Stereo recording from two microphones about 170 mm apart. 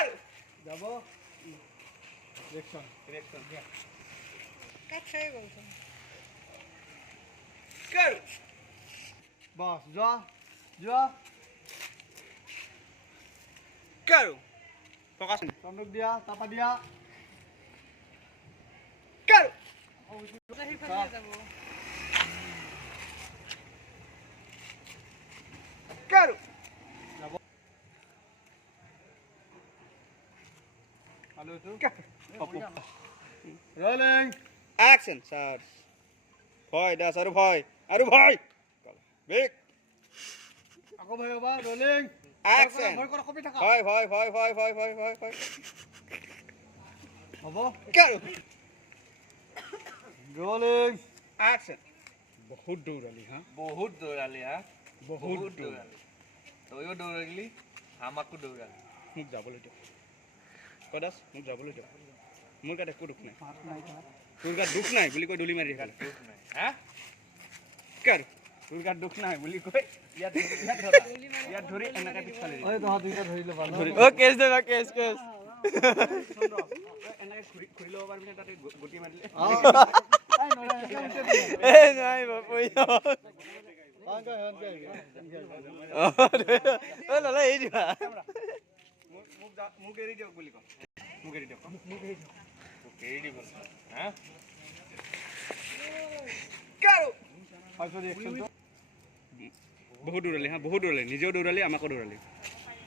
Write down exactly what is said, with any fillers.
যাবো election election কাছে বলছো কর বস যা যা কর ফোকাস চন্দ্রক দিয়া তাপা দিয়া কর ওই ফেলে যাবো কর যাবো হ্যালো তো রোলিং অ্যাকশন স্যার ভয় দাস আরো ভয় আরো ভয় বেক আকো ভয় বাবা রোলিং অ্যাকশন ভয় করো কপি টাকা ভয় ভয় ভয় ভয় ভয় ভয় ভয় ভয় হবো কর রোলিং অ্যাকশন বহুত দৌড়ালি হ্যাঁ বহুত দৌড়ালি হ্যাঁ বহুত দৌড়ালি তোয়ো দৌড়ালি আমাকো দৌড়ালি মুখ যাবলৈ দিও কদাস মুখ যাবলৈ দিও মোৰ গাত একো দুখ নাই তোৰ গাত দুখ নাই বুলি কৈ ডলি মাৰি খাল দুখ নাই হ্যাঁ কৰ তোৰ গাত দুখ নাই বুলি কৈ ইয়াত ইয়াত ধৰা ইয়াত ধৰি এনেকা পিছালে ওই তো দুইটা ধৰি লবা ও কেছ দেবা কেছ কেছ এনেকা খুৰি খুৰি লব পাৰিবি তাতে গটি মাৰিলে আই নৰা এ নাই বাপই কাং কাং হন কে ও ললা এই দিবা মুখ মুখ এৰি দিও বুলি ক মুখ এৰি দিও মুখ এৰি দিও ওকে এৰি দিও হ্যাঁ কাৰো পাঁচশ এক্সন তো বহুত দৌৰালি হ্যাঁ বহুত দৌৰালি নিজেও দৌৰালি আমাকো দৌৰালি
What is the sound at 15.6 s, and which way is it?
Speech, 55° left (ahead or behind).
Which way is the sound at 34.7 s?
45° left (ahead or behind).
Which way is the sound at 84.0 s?
50° right (ahead or behind).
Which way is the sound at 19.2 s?
80° left.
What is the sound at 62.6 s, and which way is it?
Speech, 60° left (ahead or behind).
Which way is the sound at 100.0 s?
70° left (ahead or behind).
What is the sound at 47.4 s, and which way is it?
Speech, 50° left (ahead or behind).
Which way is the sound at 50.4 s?
45° right (ahead or behind).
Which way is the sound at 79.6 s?
25° left (ahead or behind).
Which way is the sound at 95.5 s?
15° right (ahead or behind).